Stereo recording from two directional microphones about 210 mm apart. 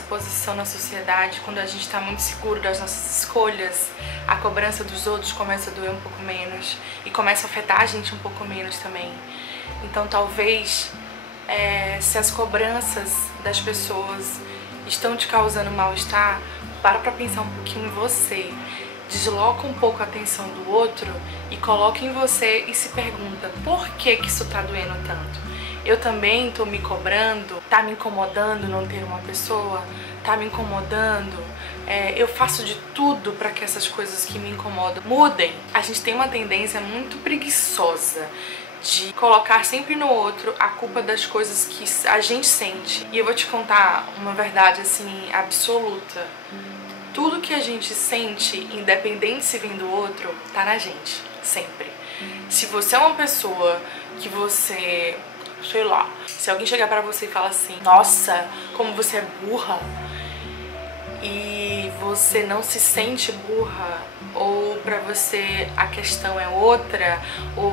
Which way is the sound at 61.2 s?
5° right (ahead or behind).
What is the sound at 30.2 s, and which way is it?
Speech, 10° right (ahead or behind).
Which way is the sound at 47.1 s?
5° right (ahead or behind).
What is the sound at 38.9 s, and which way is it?
Speech, 5° right (ahead or behind).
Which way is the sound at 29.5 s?
25° right (ahead or behind).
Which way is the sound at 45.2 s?
5° right (ahead or behind).